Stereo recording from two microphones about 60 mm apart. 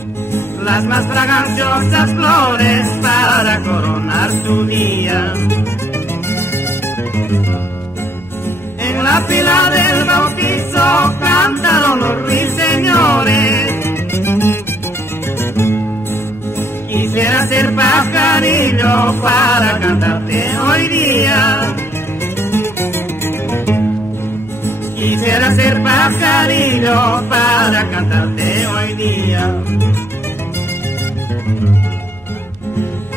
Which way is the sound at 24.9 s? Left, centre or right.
Left.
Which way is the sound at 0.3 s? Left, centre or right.
Left.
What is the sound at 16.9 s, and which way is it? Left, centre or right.
Music, left.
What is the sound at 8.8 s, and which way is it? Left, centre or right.
Music, left.